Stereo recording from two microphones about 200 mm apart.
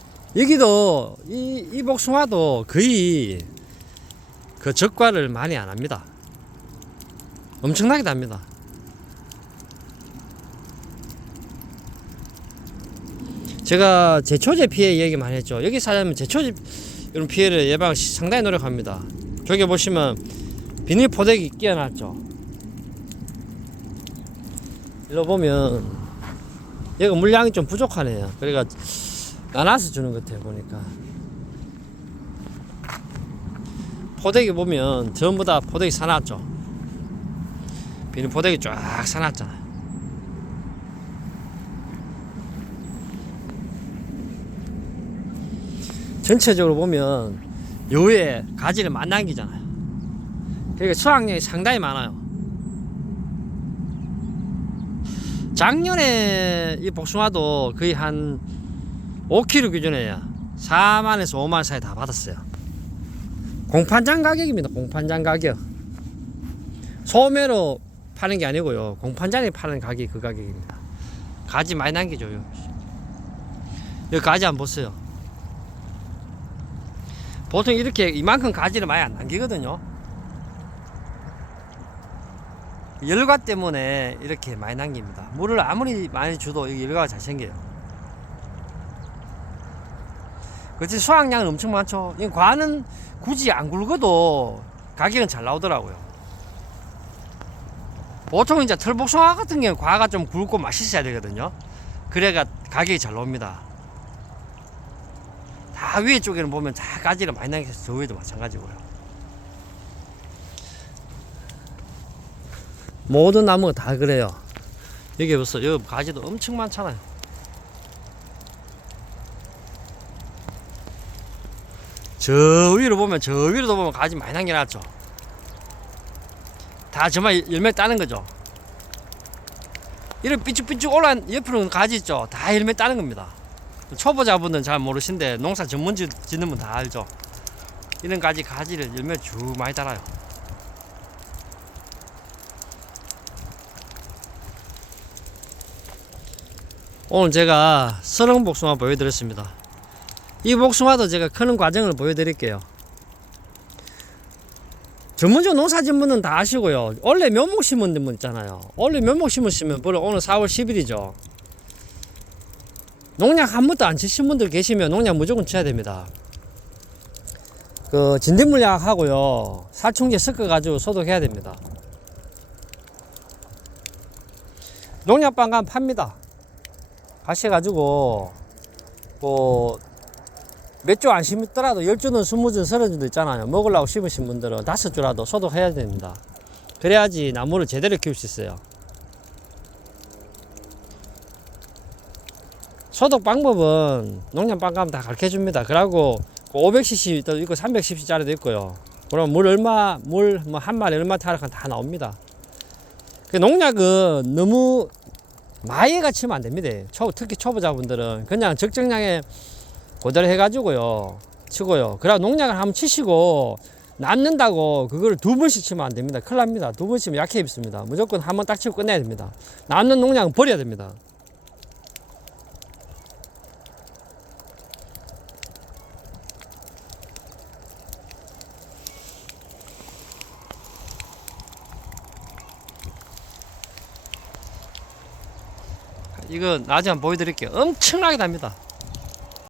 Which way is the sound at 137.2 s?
15° left (ahead or behind).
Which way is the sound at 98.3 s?
5° right (ahead or behind).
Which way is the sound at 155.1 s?
15° left (ahead or behind).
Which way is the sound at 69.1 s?
10° left (ahead or behind).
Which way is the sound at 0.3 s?
15° left (ahead or behind).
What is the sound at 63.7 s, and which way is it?
Speech, 15° left (ahead or behind).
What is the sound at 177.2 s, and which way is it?
Speech, 5° left (ahead or behind).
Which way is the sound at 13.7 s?
5° right (ahead or behind).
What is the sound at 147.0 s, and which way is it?
Speech, 5° left (ahead or behind).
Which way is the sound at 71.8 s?
5° right (ahead or behind).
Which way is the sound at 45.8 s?
5° right (ahead or behind).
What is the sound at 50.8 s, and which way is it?
Speech, 15° left (ahead or behind).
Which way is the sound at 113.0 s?
15° left (ahead or behind).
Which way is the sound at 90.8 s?
10° right (ahead or behind).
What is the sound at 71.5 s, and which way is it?
Speech, 5° right (ahead or behind).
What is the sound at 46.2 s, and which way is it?
Speech, 15° left (ahead or behind).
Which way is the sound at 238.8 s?
30° left (ahead or behind).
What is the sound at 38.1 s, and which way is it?
Speech, centre (ahead or behind).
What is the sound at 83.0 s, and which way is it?
Speech, 15° right (ahead or behind).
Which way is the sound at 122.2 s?
10° left (ahead or behind).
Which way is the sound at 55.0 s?
Centre (ahead or behind).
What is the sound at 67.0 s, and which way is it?
Speech, 10° left (ahead or behind).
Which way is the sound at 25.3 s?
5° left (ahead or behind).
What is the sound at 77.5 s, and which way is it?
Speech, 5° left (ahead or behind).